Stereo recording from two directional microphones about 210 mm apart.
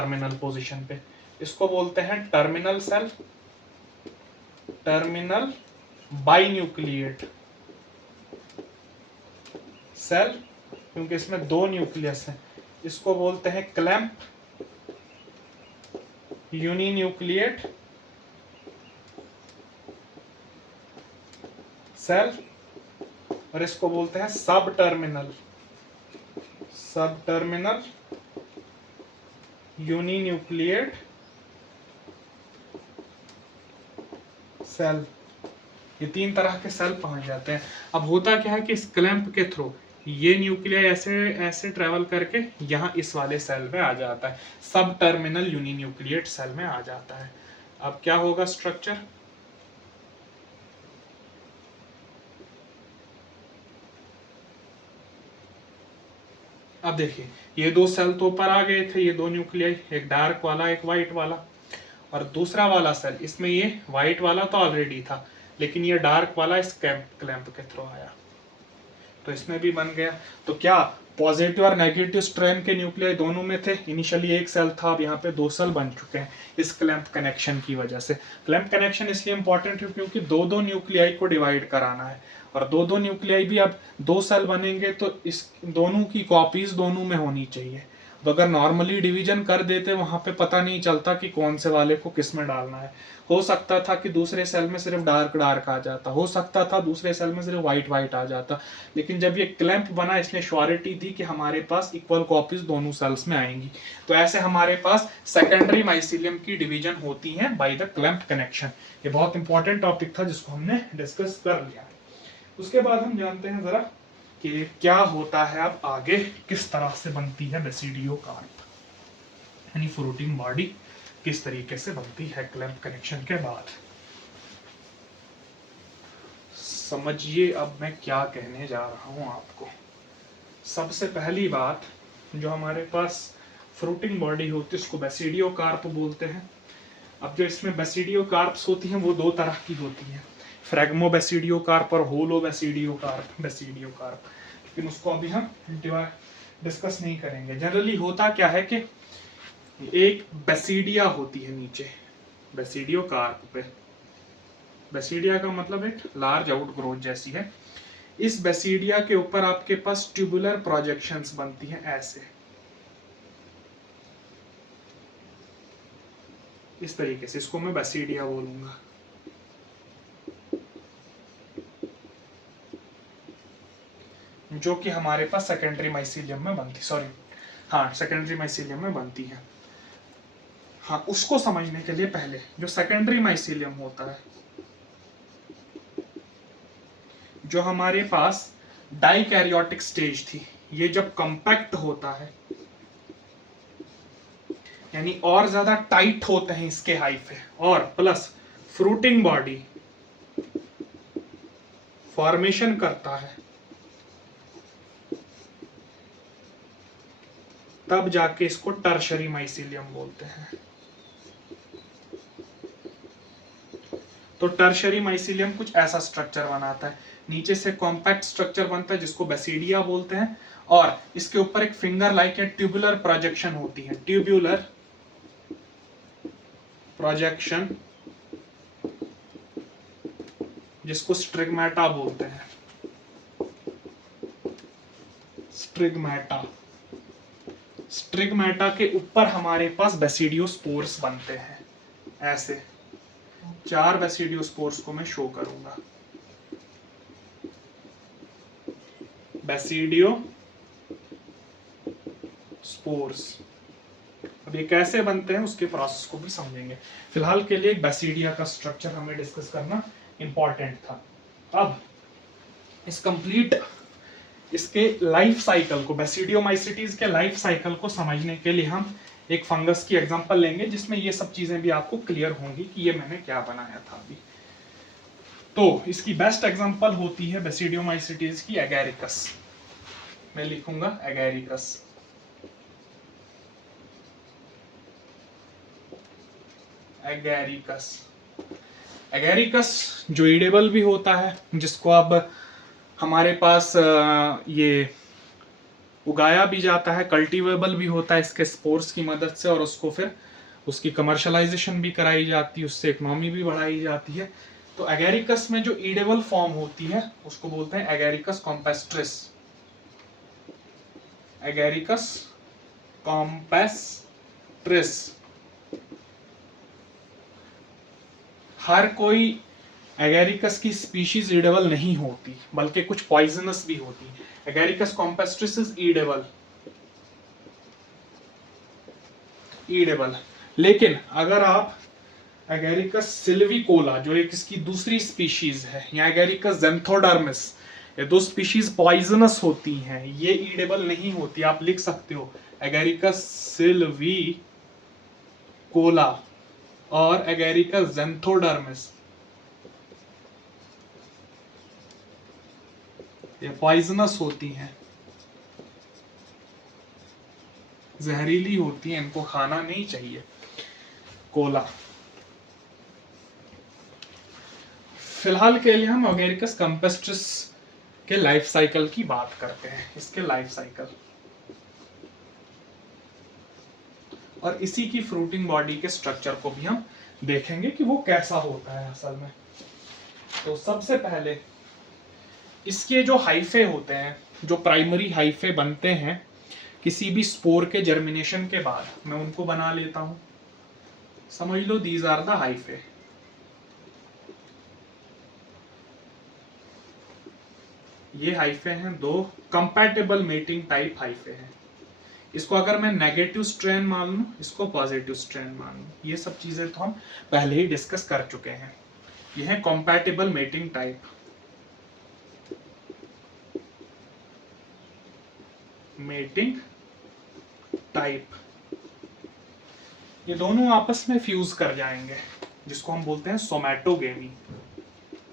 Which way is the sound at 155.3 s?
15° right (ahead or behind).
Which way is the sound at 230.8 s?
5° right (ahead or behind).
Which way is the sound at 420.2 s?
20° right (ahead or behind).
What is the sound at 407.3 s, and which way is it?
Speech, 30° right (ahead or behind).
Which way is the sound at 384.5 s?
30° right (ahead or behind).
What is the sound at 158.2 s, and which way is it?
Speech, 15° right (ahead or behind).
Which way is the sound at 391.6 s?
15° right (ahead or behind).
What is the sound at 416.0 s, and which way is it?
Speech, 15° right (ahead or behind).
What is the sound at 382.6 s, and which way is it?
Speech, 15° right (ahead or behind).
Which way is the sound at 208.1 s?
35° left (ahead or behind).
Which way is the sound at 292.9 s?
15° right (ahead or behind).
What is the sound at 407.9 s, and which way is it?
Speech, 15° right (ahead or behind).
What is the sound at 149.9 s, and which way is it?
Speech, 15° right (ahead or behind).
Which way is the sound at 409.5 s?
15° right (ahead or behind).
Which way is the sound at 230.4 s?
Centre (ahead or behind).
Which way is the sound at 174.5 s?
15° right (ahead or behind).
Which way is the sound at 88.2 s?
20° right (ahead or behind).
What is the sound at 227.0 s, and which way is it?
Speech, 10° right (ahead or behind).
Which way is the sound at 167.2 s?
15° right (ahead or behind).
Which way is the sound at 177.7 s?
15° right (ahead or behind).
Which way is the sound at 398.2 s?
15° right (ahead or behind).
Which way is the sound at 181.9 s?
15° right (ahead or behind).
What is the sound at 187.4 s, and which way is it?
Speech, 15° right (ahead or behind).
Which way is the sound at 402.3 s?
15° right (ahead or behind).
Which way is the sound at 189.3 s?
15° right (ahead or behind).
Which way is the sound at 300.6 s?
30° right (ahead or behind).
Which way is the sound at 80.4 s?
15° right (ahead or behind).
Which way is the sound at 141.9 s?
5° left (ahead or behind).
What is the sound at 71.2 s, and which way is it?
Speech, 15° right (ahead or behind).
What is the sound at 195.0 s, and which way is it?
Speech, 15° right (ahead or behind).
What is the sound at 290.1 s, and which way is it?
Speech, 35° right (ahead or behind).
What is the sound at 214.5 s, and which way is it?
Speech, 5° right (ahead or behind).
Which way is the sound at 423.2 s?
10° right (ahead or behind).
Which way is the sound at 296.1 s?
5° left (ahead or behind).